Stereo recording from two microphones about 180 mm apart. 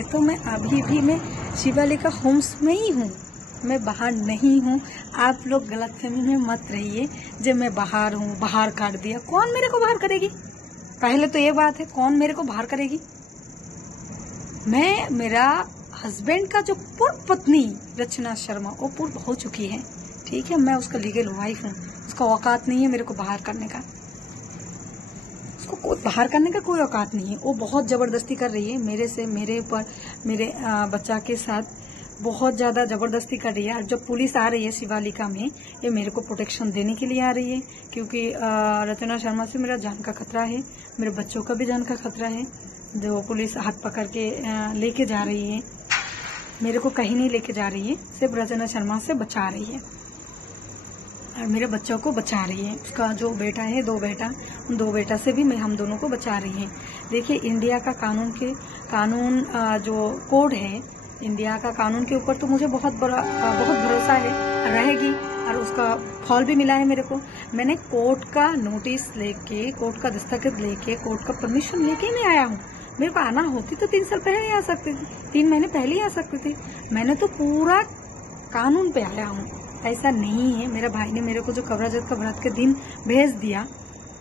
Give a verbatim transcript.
तो मैं अभी भी मैं शिवालिका होम्स में ही हूँ, मैं बाहर नहीं हूँ। आप लोग गलतफहमी में मत रहिए जब मैं बाहर हूँ, बाहर काट दिया। कौन मेरे को बाहर करेगी? पहले तो ये बात है, कौन मेरे को बाहर करेगी? मैं, मेरा हस्बैंड का जो पूर्व पत्नी रचना शर्मा वो पूर्व हो चुकी है, ठीक है। मैं उसका लीगल वाइफ हूँ, उसका औकात नहीं है मेरे को बाहर करने का। उसको कोई बाहर करने का कोई औकात नहीं है। वो बहुत जबरदस्ती कर रही है मेरे से, मेरे पर, मेरे बच्चा के साथ बहुत ज्यादा जबरदस्ती कर रही है। जब पुलिस आ रही है शिवालिका में, ये मेरे को प्रोटेक्शन देने के लिए आ रही है, क्योंकि रचना शर्मा से मेरा जान का खतरा है, मेरे बच्चों का भी जान का खतरा है। जो पुलिस हाथ पकड़ के लेके जा रही है, मेरे को कहीं नहीं लेके जा रही है, सिर्फ रचना शर्मा से बचा रही है और मेरे बच्चों को बचा रही है। उसका जो बेटा है, दो बेटा, उन दो बेटा से भी मैं हम दोनों को बचा रही है। देखिए, इंडिया का कानून के कानून जो कोड है, इंडिया का कानून के ऊपर तो मुझे बहुत बड़ा बहुत भरोसा है, रहेगी, और उसका फल भी मिला है मेरे को। मैंने कोर्ट का नोटिस लेके, कोर्ट का दस्तखत लेके, कोर्ट का परमिशन लेके मैं आया हूँ। मेरे को आना होती तो तीन साल पहले आ सकती थी, तीन महीने पहले ही आ सकती थी। मैंने तो पूरा कानून पे आया हूँ। ऐसा नहीं है, मेरा भाई ने मेरे को जो कवराजत का व्रत के दिन भेज दिया,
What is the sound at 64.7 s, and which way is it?
A woman's voice, 10° left (ahead or behind).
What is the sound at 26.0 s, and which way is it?
Speech, 5° left (ahead or behind).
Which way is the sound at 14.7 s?
Centre (ahead or behind).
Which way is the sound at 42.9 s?
10° left (ahead or behind).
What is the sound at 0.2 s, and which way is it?
Speech, 15° left (ahead or behind).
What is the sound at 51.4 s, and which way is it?
Speech, 10° left (ahead or behind).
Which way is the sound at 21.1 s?
Centre (ahead or behind).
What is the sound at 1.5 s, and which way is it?
Speech, centre (ahead or behind).